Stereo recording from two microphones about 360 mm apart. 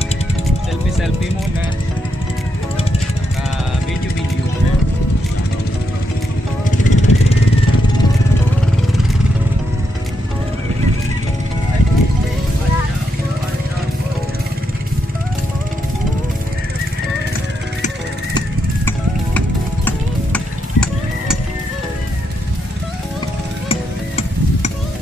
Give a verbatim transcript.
Selfie-selfie muna. Uh, video-video.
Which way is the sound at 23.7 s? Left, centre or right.
Centre.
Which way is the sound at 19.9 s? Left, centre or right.
Centre.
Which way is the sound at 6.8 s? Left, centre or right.
Centre.